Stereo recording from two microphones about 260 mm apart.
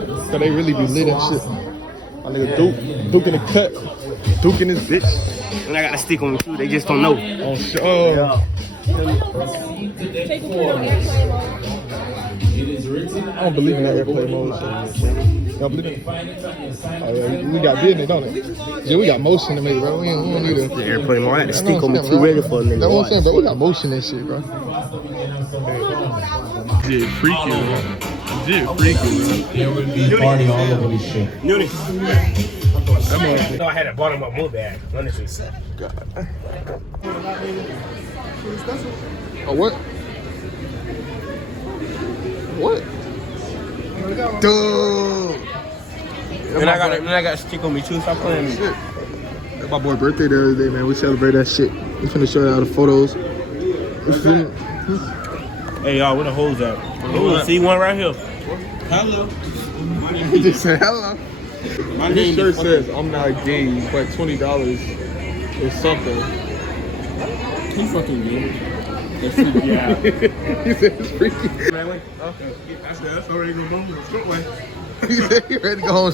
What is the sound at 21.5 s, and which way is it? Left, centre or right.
Speech, centre.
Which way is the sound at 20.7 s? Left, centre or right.
Centre.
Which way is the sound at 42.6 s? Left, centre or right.
Centre.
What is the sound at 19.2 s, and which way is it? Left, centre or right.
Speech, centre.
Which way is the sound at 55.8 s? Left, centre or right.
Centre.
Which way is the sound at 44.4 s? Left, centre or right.
Centre.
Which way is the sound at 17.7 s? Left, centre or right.
Centre.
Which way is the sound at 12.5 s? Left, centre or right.
Centre.